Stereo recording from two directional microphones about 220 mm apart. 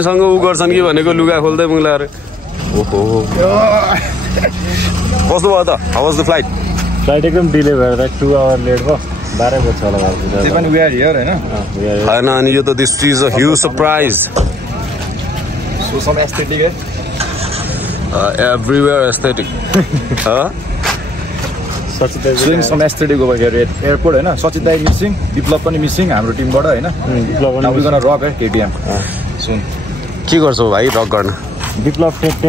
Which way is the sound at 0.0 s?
5° right (ahead or behind).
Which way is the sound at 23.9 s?
25° right (ahead or behind).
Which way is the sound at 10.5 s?
40° right (ahead or behind).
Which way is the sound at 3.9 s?
45° right (ahead or behind).